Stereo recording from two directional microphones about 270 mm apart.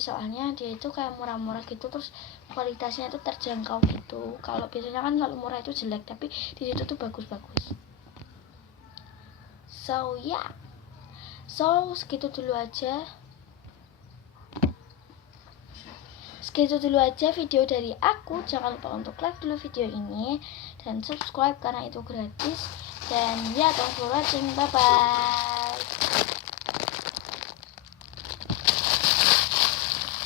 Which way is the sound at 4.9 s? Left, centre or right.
Left.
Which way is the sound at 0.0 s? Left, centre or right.
Centre.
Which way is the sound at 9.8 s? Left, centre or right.
Centre.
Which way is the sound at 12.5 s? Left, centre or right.
Centre.